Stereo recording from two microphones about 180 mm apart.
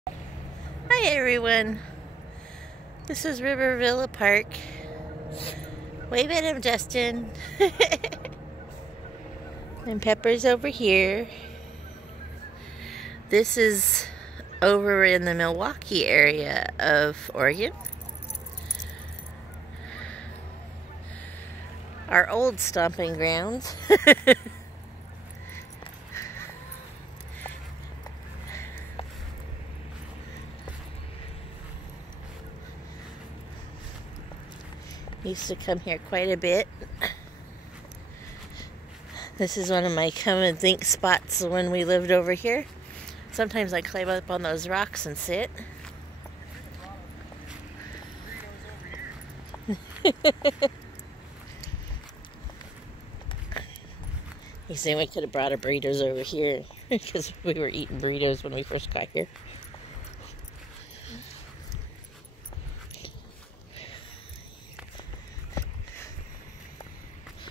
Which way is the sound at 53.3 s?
25° left (ahead or behind).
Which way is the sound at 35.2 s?
25° left (ahead or behind).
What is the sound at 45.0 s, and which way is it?
Speech, 5° left (ahead or behind).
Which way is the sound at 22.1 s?
10° left (ahead or behind).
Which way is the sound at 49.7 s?
30° left (ahead or behind).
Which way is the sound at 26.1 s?
15° left (ahead or behind).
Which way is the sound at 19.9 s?
5° left (ahead or behind).